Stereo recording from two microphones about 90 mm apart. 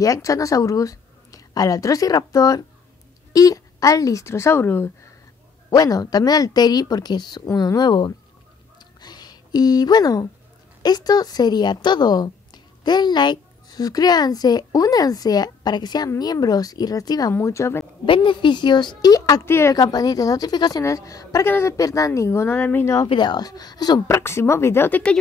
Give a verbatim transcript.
Actionosaurus, al Atrociraptor y al Lystrosaurus. Bueno, también al Teri porque es uno nuevo. Y bueno, esto sería todo. Den like, suscríbanse, únanse para que sean miembros y reciban muchos beneficios y activen la campanita de notificaciones para que no se pierdan ninguno de mis nuevos videos. Es un próximo video de Caillou.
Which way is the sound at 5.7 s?
45° left (ahead or behind).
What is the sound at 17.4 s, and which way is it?
Speech, 30° left (ahead or behind).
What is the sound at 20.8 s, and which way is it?
Speech, 35° left (ahead or behind).